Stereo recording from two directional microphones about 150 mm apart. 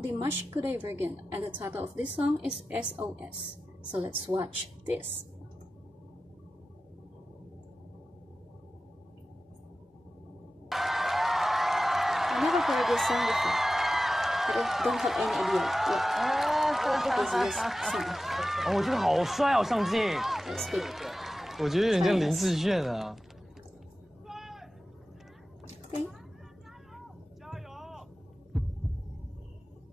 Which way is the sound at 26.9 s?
Centre (ahead or behind).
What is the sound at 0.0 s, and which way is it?
A woman's voice, 15° right (ahead or behind).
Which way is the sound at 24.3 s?
Centre (ahead or behind).